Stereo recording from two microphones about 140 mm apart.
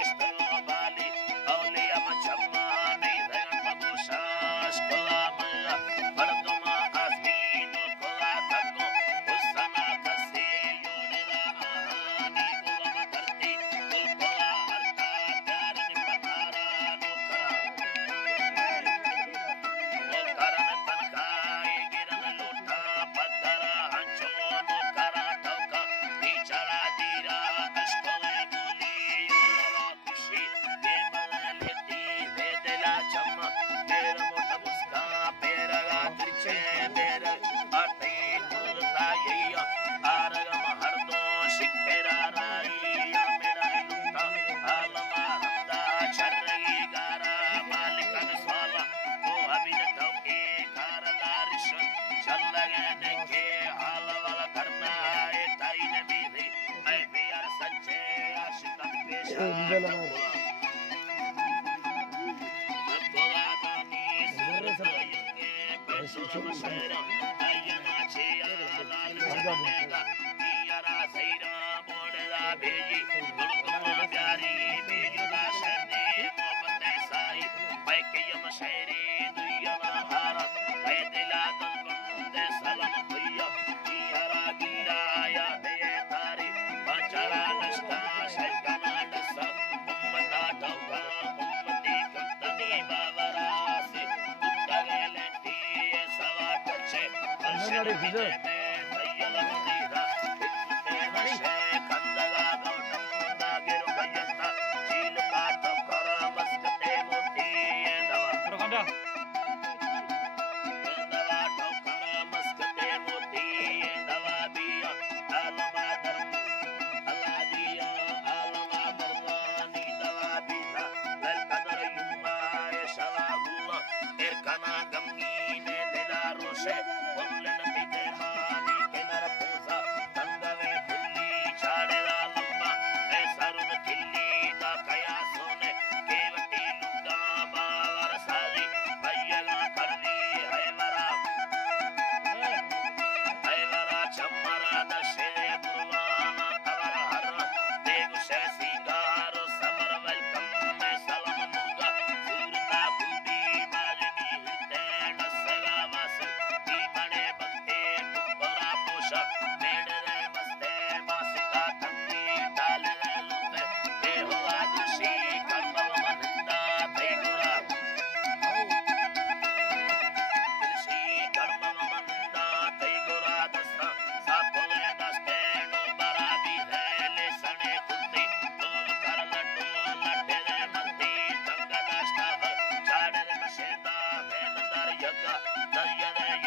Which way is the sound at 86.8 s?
5° right (ahead or behind).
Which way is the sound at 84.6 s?
5° left (ahead or behind).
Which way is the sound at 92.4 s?
Centre (ahead or behind).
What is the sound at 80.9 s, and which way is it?
Music, 5° right (ahead or behind).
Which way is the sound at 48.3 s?
20° right (ahead or behind).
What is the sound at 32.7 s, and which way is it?
Music, 10° right (ahead or behind).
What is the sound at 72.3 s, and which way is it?
Music, 10° right (ahead or behind).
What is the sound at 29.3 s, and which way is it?
Music, 50° left (ahead or behind).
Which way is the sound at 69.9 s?
20° left (ahead or behind).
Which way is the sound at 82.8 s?
40° right (ahead or behind).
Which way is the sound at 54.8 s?
20° right (ahead or behind).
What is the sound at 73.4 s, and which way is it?
Music, 10° left (ahead or behind).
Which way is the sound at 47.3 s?
Centre (ahead or behind).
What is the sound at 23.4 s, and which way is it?
Music, 20° right (ahead or behind).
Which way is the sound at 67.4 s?
50° left (ahead or behind).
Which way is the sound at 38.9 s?
5° right (ahead or behind).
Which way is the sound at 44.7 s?
Centre (ahead or behind).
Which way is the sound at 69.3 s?
15° left (ahead or behind).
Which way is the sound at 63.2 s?
35° left (ahead or behind).